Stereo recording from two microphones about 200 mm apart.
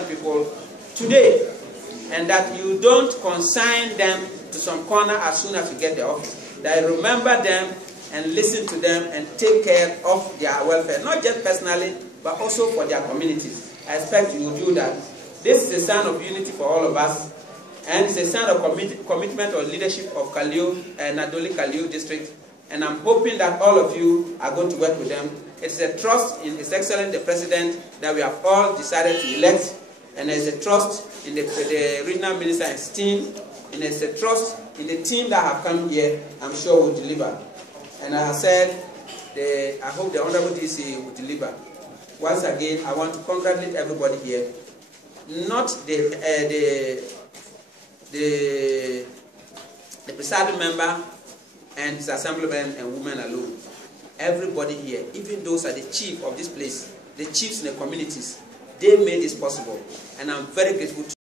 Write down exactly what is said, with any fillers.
people today, and that you don't consign them to some corner as soon as you get the office. That you remember them and listen to them and take care of their welfare, not just personally, but also for their communities. I expect you will do that. This is a sign of unity for all of us, and it's a sign of commit commitment or leadership of Kaliu, uh, Nadoli Kaliu district, and I'm hoping that all of you are going to work with them. It's a trust in His Excellency the President that we have all decided to elect, and there's a trust in the, the regional minister and his team, and there's a trust in the team that have come here. I'm sure will deliver. And as I said, the, I hope the Honorable D C will deliver. Once again, I want to congratulate everybody here. Not the uh, the the the presiding member and his assemblymen and women alone. Everybody here, even those are the chief of this place, the chiefs in the communities, they made this possible, and I'm very grateful to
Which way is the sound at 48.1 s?
Centre (ahead or behind).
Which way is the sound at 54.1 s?
Centre (ahead or behind).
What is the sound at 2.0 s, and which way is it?
Speech, 5° right (ahead or behind).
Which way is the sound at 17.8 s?
5° right (ahead or behind).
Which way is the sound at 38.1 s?
20° left (ahead or behind).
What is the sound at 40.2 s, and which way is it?
Speech, 10° left (ahead or behind).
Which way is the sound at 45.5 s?
Centre (ahead or behind).